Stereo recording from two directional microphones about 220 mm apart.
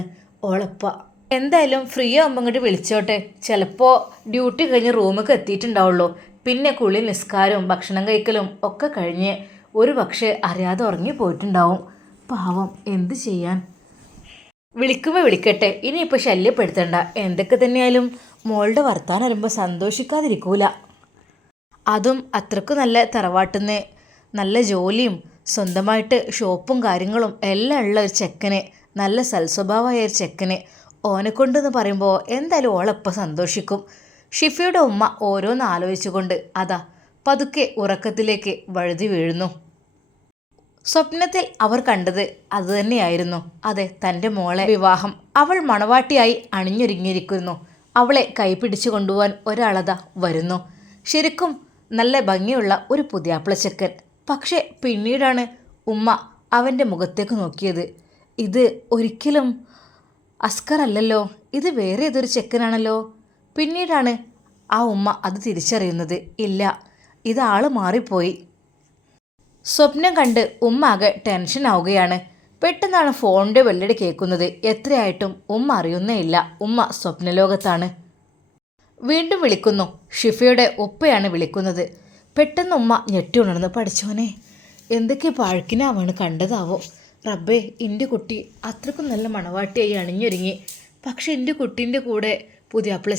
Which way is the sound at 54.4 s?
Centre (ahead or behind).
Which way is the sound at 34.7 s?
5° left (ahead or behind).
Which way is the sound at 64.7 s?
5° left (ahead or behind).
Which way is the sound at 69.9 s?
10° left (ahead or behind).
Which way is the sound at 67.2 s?
10° right (ahead or behind).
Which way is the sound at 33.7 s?
30° left (ahead or behind).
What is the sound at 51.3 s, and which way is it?
A woman's voice, centre (ahead or behind).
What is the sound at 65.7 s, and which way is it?
A woman's voice, 5° left (ahead or behind).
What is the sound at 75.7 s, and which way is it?
A woman's voice, 10° right (ahead or behind).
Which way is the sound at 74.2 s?
10° left (ahead or behind).